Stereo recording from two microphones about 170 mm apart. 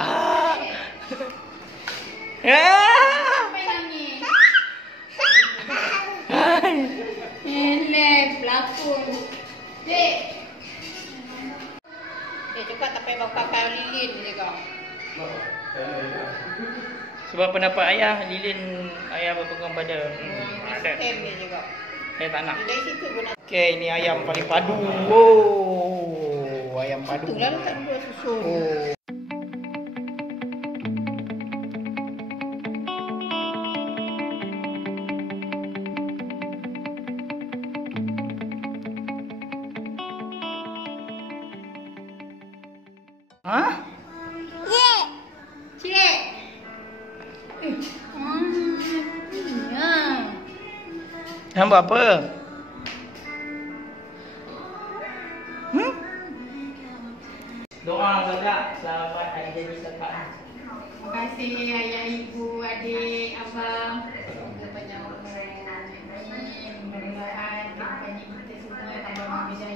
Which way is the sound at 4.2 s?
Centre (ahead or behind).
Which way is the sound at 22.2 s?
Centre (ahead or behind).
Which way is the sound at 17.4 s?
5° right (ahead or behind).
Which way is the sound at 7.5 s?
40° left (ahead or behind).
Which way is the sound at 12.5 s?
35° left (ahead or behind).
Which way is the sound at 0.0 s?
Centre (ahead or behind).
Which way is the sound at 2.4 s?
Centre (ahead or behind).